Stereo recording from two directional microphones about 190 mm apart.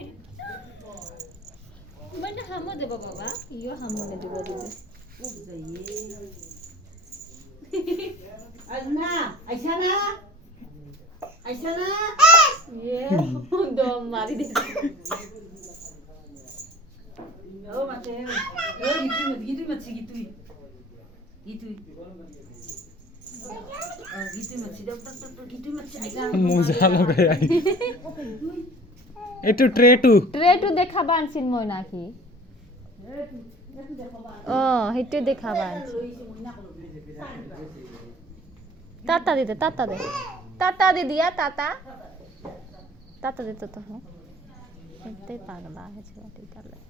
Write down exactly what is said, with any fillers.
म्हणजे हाम दे बाबा यो हामने दे बाबा खूप जाई अजना ऐसा ना ऐसा ना ये दो मारी दे ओ मते ओ gitu gitu mati gitu gitu ah gitu mati dokter dokter gitu mati मोजा लगाई এটু ট্রেটু ট্রেটু দেখাবা আনছিন মই নাকি ও হেটু দেখাবা তাতা দিতে তাতা দে তাতা দি দিয়া তাতা তাতা দিতে তো হ্যাঁ দেখতে পাগলা আছে ওটা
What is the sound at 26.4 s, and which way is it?
Speech, 55° left (ahead or behind).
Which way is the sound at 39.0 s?
Centre (ahead or behind).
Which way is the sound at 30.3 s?
30° left (ahead or behind).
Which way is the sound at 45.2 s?
5° right (ahead or behind).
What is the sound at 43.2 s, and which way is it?
A woman's voice, 10° right (ahead or behind).